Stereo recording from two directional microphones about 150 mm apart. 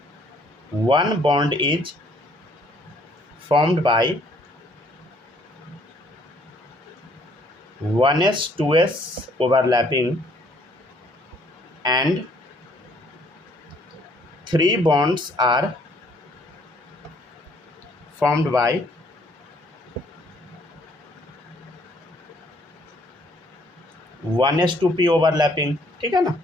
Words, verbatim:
one bond is formed by one s two s overlapping and three bonds are formed by one s two p overlapping। ठीक है ना।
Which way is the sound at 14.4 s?
30° right (ahead or behind).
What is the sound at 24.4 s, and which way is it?
Speech, 30° right (ahead or behind).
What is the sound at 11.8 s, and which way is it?
Speech, 30° right (ahead or behind).